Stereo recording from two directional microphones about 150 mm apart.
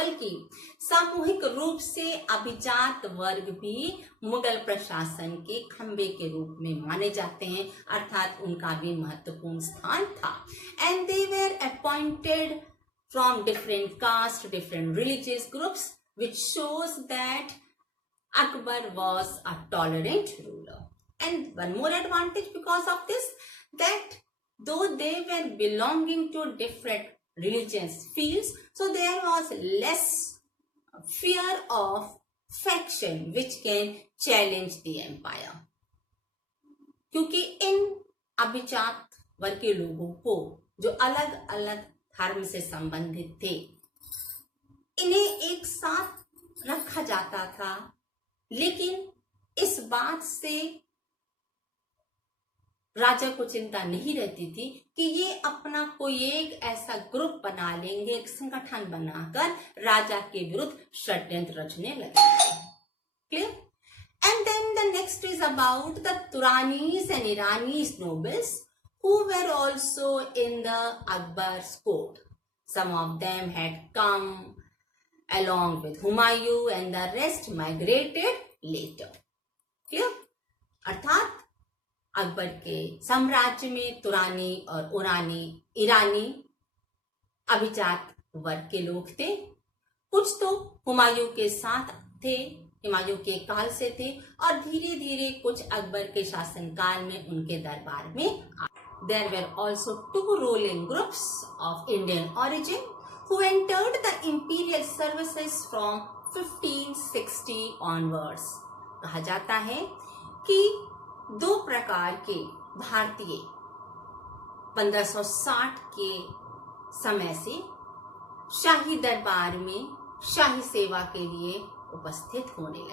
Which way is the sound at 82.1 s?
15° left (ahead or behind).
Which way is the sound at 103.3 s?
15° left (ahead or behind).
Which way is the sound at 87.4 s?
15° left (ahead or behind).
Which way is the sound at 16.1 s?
20° left (ahead or behind).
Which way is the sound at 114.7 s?
20° left (ahead or behind).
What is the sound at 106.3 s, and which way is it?
A woman's voice, 20° left (ahead or behind).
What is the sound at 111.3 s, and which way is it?
A woman's voice, 20° left (ahead or behind).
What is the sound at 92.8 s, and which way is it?
A woman's voice, 15° left (ahead or behind).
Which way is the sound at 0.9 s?
25° left (ahead or behind).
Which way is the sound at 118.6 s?
15° left (ahead or behind).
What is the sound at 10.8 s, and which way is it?
A woman's voice, 20° left (ahead or behind).